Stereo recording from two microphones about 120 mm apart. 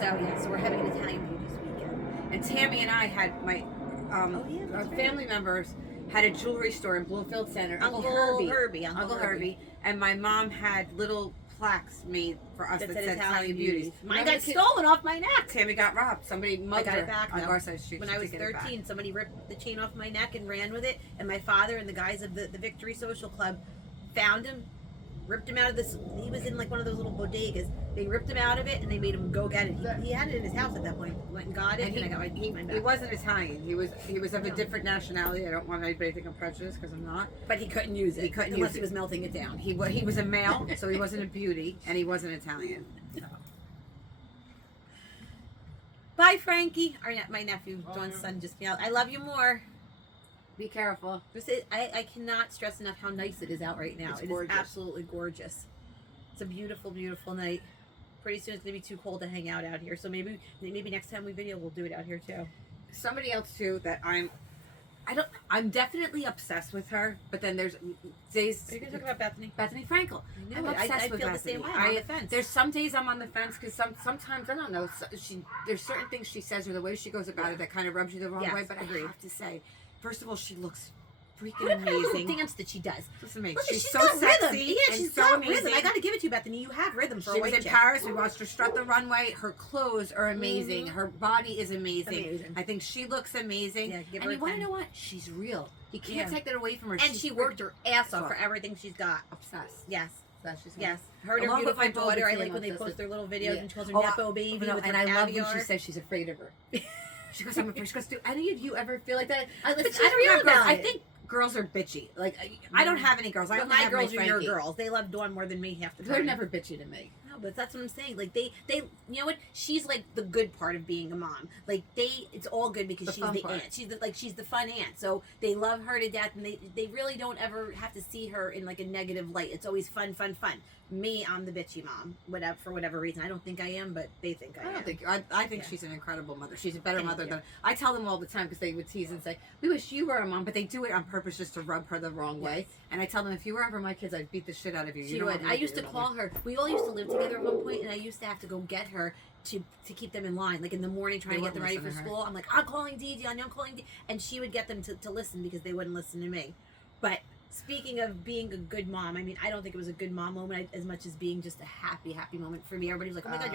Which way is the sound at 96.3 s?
35° left (ahead or behind).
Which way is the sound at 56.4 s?
30° left (ahead or behind).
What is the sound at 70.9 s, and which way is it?
A woman's voice, 35° left (ahead or behind).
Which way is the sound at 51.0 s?
30° left (ahead or behind).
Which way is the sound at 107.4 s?
30° left (ahead or behind).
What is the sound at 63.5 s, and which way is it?
Speech, 30° left (ahead or behind).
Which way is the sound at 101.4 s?
35° left (ahead or behind).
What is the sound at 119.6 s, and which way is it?
Speech, 30° left (ahead or behind).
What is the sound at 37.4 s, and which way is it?
Speech, 30° left (ahead or behind).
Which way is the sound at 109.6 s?
30° left (ahead or behind).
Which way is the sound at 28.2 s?
35° left (ahead or behind).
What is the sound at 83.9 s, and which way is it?
A woman's voice, 30° left (ahead or behind).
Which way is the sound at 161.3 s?
30° left (ahead or behind).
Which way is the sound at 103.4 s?
30° left (ahead or behind).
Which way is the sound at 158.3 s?
30° left (ahead or behind).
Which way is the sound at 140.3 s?
30° left (ahead or behind).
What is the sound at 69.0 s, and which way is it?
A woman's voice, 30° left (ahead or behind).